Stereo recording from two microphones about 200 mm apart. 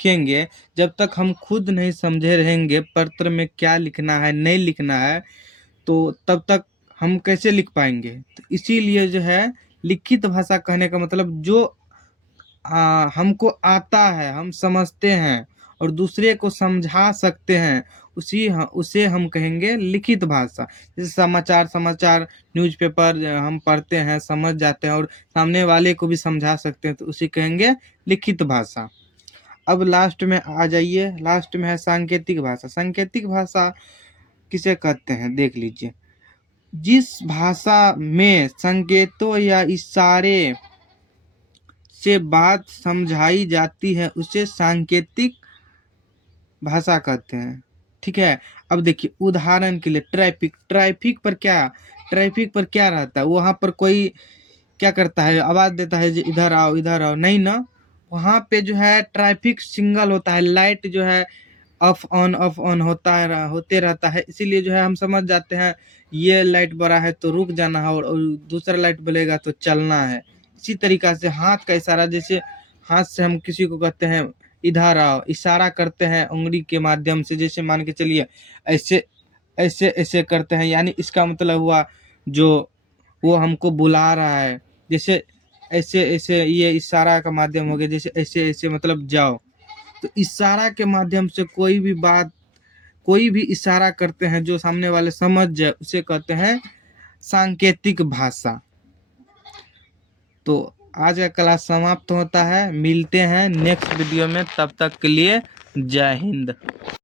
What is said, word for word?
लिखेंगे, जब तक हम खुद नहीं समझे रहेंगे पत्र में क्या लिखना है नहीं लिखना है, तो तब तक हम कैसे लिख पाएंगे। तो इसीलिए जो है लिखित भाषा कहने का मतलब जो आ, हमको आता है, हम समझते हैं और दूसरे को समझा सकते हैं, उसी उसे हम कहेंगे लिखित भाषा। जैसे समाचार समाचार न्यूज़पेपर हम पढ़ते हैं, समझ जाते हैं और सामने वाले को भी समझा सकते हैं, तो उसी कहेंगे लिखित भाषा। अब लास्ट में आ जाइए, लास्ट में है सांकेतिक भाषा। सांकेतिक भाषा किसे कहते हैं देख लीजिए, जिस भाषा में संकेतों या इशारे से बात समझाई जाती है उसे सांकेतिक भाषा कहते हैं। ठीक है, अब देखिए उदाहरण के लिए ट्रैफिक ट्रैफिक पर क्या ट्रैफिक पर क्या रहता है, वहाँ पर कोई क्या करता है, आवाज़ देता है जो इधर आओ इधर आओ, नहीं ना, वहाँ पे जो है ट्रैफिक सिग्नल होता है, लाइट जो है ऑफ ऑन ऑफ ऑन होता है होते रहता है, इसीलिए जो है हम समझ जाते हैं ये लाइट बड़ा है तो रुक जाना है और दूसरा लाइट बलेगा तो चलना है। इसी तरीका से हाथ का इशारा, जैसे हाथ से हम किसी को कहते हैं इधर आओ, इशारा करते हैं उंगली के माध्यम से, जैसे मान के चलिए ऐसे ऐसे ऐसे करते हैं, यानी इसका मतलब हुआ जो वो हमको बुला रहा है। जैसे ऐसे ऐसे ये इशारा का माध्यम हो गया, जैसे ऐसे ऐसे मतलब जाओ। तो इशारा के माध्यम से कोई भी बात, कोई भी इशारा करते हैं जो सामने वाले समझ जाए, उसे कहते हैं सांकेतिक भाषा। तो आज का क्लास समाप्त होता है, मिलते हैं नेक्स्ट वीडियो में, तब तक के लिए जय हिंद।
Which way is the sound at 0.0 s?
35° right (ahead or behind).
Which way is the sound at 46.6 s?
40° right (ahead or behind).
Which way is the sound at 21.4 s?
40° right (ahead or behind).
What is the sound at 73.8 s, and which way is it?
A man's voice, 40° right (ahead or behind).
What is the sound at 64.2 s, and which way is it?
A man's voice, 40° right (ahead or behind).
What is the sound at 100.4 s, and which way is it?
Speech, 45° right (ahead or behind).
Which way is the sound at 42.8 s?
40° right (ahead or behind).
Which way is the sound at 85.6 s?
35° right (ahead or behind).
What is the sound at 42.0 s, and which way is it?
Speech, 40° right (ahead or behind).